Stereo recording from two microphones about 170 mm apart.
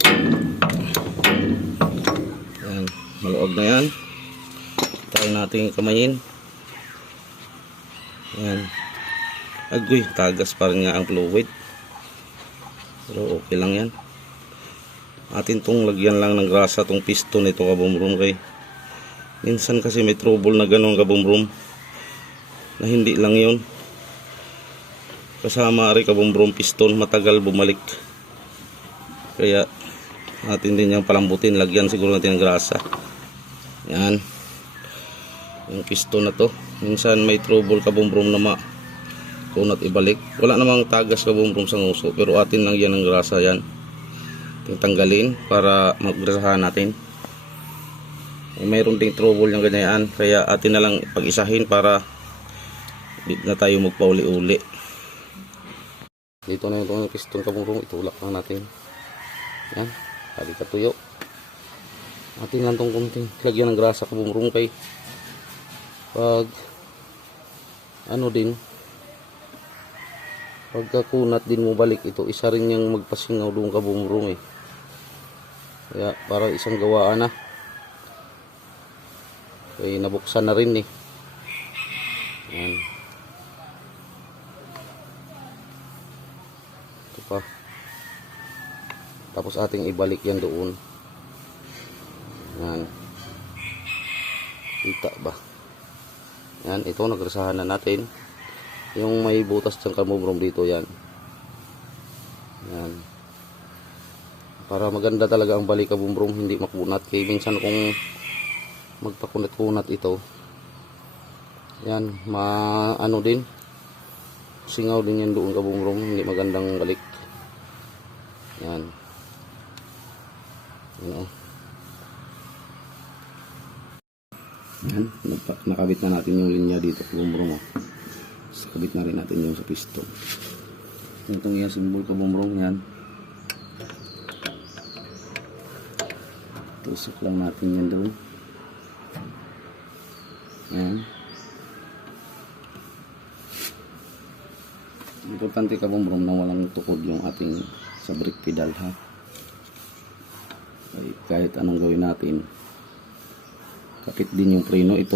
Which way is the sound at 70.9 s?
20° left (ahead or behind).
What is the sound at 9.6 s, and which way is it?
Speech, 40° right (ahead or behind).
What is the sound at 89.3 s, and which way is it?
A man's voice, 25° left (ahead or behind).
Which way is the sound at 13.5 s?
40° right (ahead or behind).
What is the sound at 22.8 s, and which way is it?
Speech, 45° right (ahead or behind).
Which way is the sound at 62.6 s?
25° left (ahead or behind).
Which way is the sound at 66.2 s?
25° left (ahead or behind).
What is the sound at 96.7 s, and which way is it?
A man's voice, 20° left (ahead or behind).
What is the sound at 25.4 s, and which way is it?
Speech, 45° right (ahead or behind).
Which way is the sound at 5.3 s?
40° right (ahead or behind).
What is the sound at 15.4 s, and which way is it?
Speech, 40° right (ahead or behind).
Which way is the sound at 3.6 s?
45° right (ahead or behind).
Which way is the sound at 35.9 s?
50° right (ahead or behind).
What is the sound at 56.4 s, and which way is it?
Speech, 25° left (ahead or behind).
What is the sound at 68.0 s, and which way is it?
Speech, 25° left (ahead or behind).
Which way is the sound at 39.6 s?
45° right (ahead or behind).